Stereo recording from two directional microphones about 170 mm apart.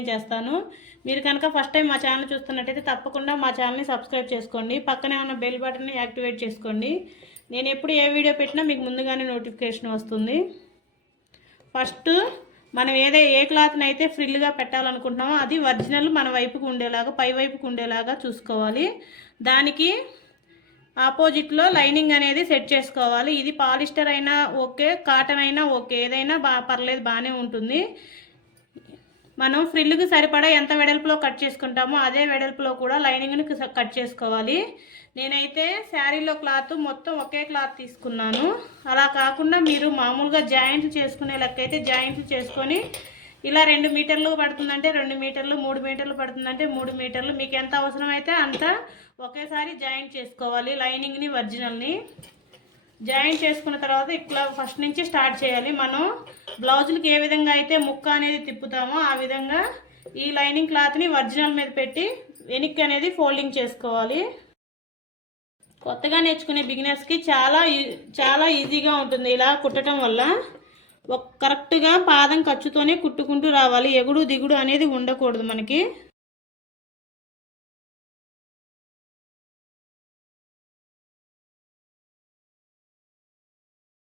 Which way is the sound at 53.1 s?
55° left (ahead or behind).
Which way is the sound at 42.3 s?
50° left (ahead or behind).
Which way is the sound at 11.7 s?
45° left (ahead or behind).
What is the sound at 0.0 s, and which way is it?
A woman's voice, 40° left (ahead or behind).